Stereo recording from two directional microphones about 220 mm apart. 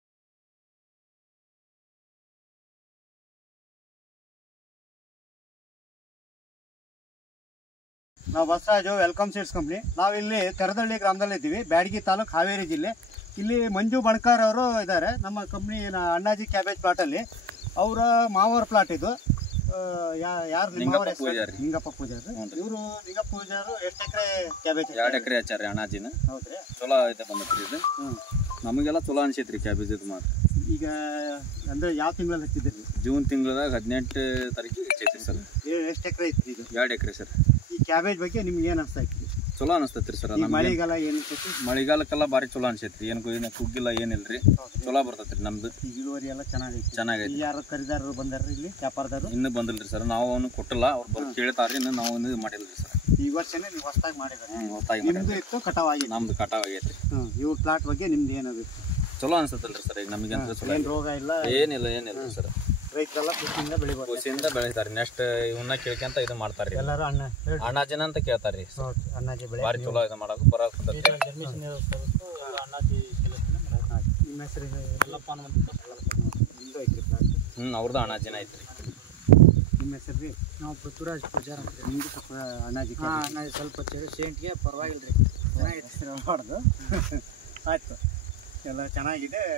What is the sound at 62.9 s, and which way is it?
Speech, 15° left (ahead or behind).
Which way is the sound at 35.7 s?
15° left (ahead or behind).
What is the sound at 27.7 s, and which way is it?
Speech, 20° left (ahead or behind).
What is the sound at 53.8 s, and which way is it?
Speech, 15° left (ahead or behind).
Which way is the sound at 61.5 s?
5° left (ahead or behind).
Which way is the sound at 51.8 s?
20° left (ahead or behind).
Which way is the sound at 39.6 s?
5° left (ahead or behind).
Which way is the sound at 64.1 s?
10° left (ahead or behind).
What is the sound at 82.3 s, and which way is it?
Speech, 15° left (ahead or behind).